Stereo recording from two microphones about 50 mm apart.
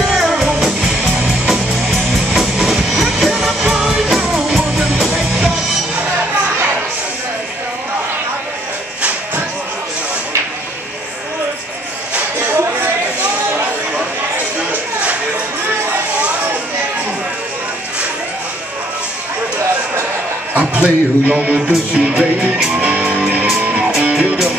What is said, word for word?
I play along with the charade.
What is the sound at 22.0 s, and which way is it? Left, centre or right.
Music, right.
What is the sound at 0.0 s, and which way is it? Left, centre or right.
Music, centre.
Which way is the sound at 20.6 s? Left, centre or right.
Right.